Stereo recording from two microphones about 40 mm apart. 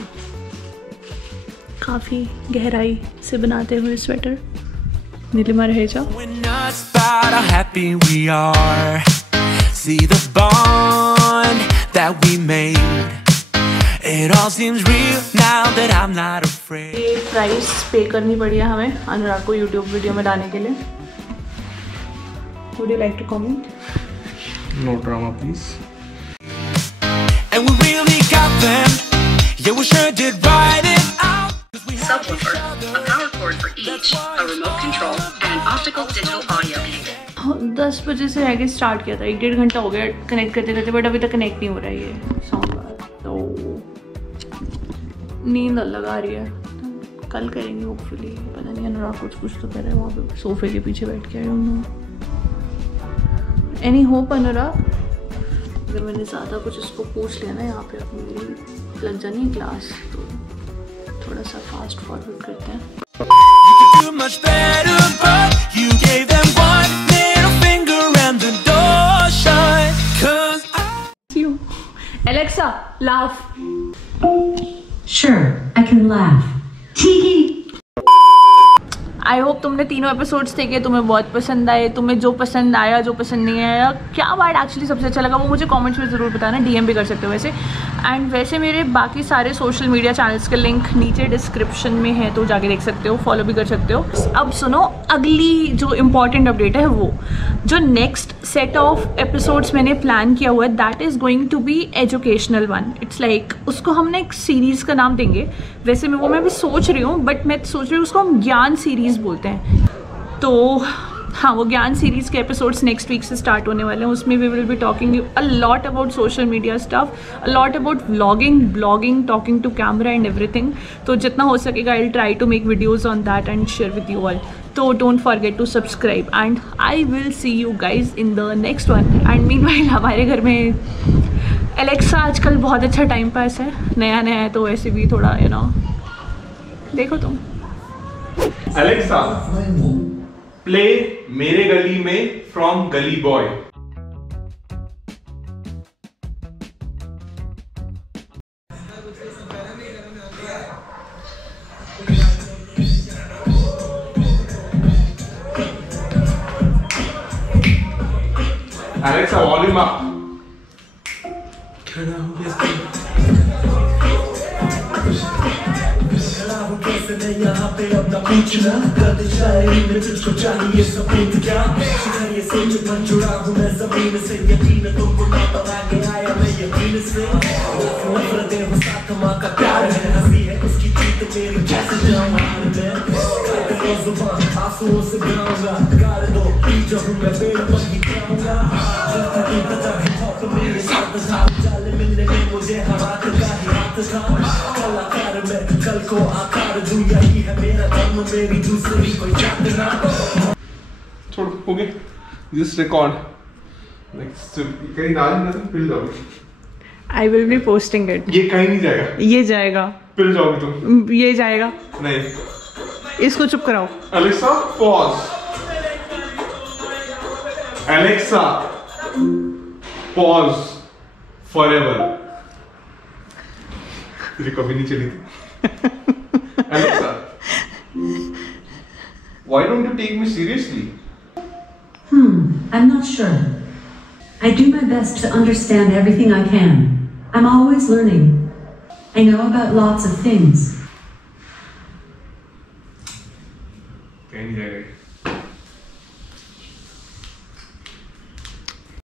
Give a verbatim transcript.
काफ़ी गहराई से बनाते हुए sweater Nilima Raheja. See the bond that we made. It all seems real now that I'm not afraid. ये प्राइस पे करनी पड़ी है हमें अनुराग को यूट्यूब वीडियो में डालने के लिए। Would you like to comment? No drama, please. And we really got them. Yeah, we sure did write it out. Subwoofer, a power cord for each, a remote control, and an optical digital audio cable. दस बजे से आगे start किया था, एक डेढ़ घंटा हो गया कनेक्ट करते करते, बट अभी तक कनेक्ट नहीं हो रहा है ये साउंड बार, तो नींद अलग आ रही है। तो कल करेंगे होपफुली, पता नहीं अनुराग कुछ कुछ तो कर रहा है वहाँ पे सोफे के पीछे बैठ के। I don't know, any hope अनुराग? अगर मैंने ज़्यादा कुछ इसको पूछ लिया ना यहाँ पे, अपनी मेरी लग जानी है क्लास, तो थोड़ा सा फास्ट फॉरवर्ड करते हैं। Alexa, laugh. Sure, I can laugh. I hope तुमने तीनों एपिसोड्स देखे, तुम्हें बहुत पसंद आए। तुम्हें जो पसंद आया, जो पसंद नहीं आया, क्या पार्ट एक्चुअली सबसे अच्छा लगा, वो मुझे कमेंट्स में ज़रूर बताना। डीएम भी कर सकते हो वैसे। एंड वैसे मेरे बाकी सारे सोशल मीडिया चैनल्स के लिंक नीचे डिस्क्रिप्शन में है, तो जाके देख सकते हो, फॉलो भी कर सकते हो। अब सुनो अगली जो इम्पॉर्टेंट अपडेट है, वो जो नेक्स्ट सेट ऑफ एपिसोड्स मैंने प्लान किया हुआ है, that is going to be educational one. It's like उसको हम ना एक सीरीज़ का नाम देंगे। वैसे मैं वो मैं भी सोच रही हूँ, बट मैं सोच रही हूँ उसको हम ज्ञान सीरीज़ बोलते हैं। तो हाँ, वो ज्ञान सीरीज़ के एपिसोड्स नेक्स्ट वीक से स्टार्ट होने वाले हैं। उसमें we will be talking a lot about social media stuff, a lot about vlogging, blogging, talking to camera and everything. तो जितना हो सकेगा I will try to make videos on that and share with you all. तो don't forget to subscribe and I will see you guys in the next one. And meanwhile हमारे घर में Alexa आजकल बहुत अच्छा टाइम पास है, नया नया है, तो वैसे भी थोड़ा यू नो देखो तुम। एलेक्सा प्ले मेरे गली में फ्रॉम गली बॉय। Alexa volume up. खड़ा हो गया यहाँ पे अपना पूछना, कर शायरी में तुझको चाहिए सबूत क्या? ये से जो मन जुड़ा हूँ मैं ज़मीन से, यकीन तुमको ना तो आगे आया मैं यकीन से। नफरतें हो साथ माँ का प्यार है, हंसी है उसकी जीत मेरी कैसे जाऊँ हार में। काटे ज़ुबान आंसुओं से गाऊंगा, गार दो जो हूँ मैं पेड़ पर ही गाऊंगा। मेरे साथ था जाले मिलने में मुझे हाथ का ही हाथ था। कलाकार में कल को आकार दूं, यही है मेरा धर्म, मेरी दूसरी कोई जात ना। छोड़ हो गया, just record. Next, कहीं डाल ना तुम, पिल जाओगे। I will be posting it. ये कहीं नहीं जाएगा। ये जाएगा। पिल जाओगे तुम। ये जाएगा। नहीं। इसको चुप कराओ। Alexa, pause. Alexa, pause forever. तेरी कभी नहीं चली थी। Alexa, why don't you take me seriously? Hmm, I'm not sure. I do my best to understand everything I can. I'm always learning. I know about lots of things. कहीं नहीं जाएगा।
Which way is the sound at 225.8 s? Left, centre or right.
Right.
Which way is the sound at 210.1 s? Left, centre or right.
Right.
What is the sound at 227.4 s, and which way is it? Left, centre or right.
Gasp, right.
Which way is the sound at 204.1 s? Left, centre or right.
Right.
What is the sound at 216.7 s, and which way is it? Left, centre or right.
Music, centre.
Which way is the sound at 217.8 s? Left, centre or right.
Centre.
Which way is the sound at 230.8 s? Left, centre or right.
Right.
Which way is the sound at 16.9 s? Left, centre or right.
Centre.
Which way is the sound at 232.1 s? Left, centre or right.
Centre.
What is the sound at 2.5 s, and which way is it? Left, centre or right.
Speech, right.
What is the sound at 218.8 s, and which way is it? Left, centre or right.
Music, centre.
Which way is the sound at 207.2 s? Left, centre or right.
Centre.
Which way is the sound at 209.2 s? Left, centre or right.
Right.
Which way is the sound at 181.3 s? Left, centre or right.
Centre.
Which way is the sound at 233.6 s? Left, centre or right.
Right.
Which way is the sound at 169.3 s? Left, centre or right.
Centre.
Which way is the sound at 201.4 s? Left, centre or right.
Centre.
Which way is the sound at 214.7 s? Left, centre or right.
Centre.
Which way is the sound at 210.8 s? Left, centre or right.
Right.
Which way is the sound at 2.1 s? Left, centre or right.
Right.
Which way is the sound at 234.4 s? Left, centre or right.
Centre.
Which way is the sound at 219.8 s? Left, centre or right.
Right.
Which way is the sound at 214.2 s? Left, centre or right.
Centre.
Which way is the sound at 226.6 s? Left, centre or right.
Right.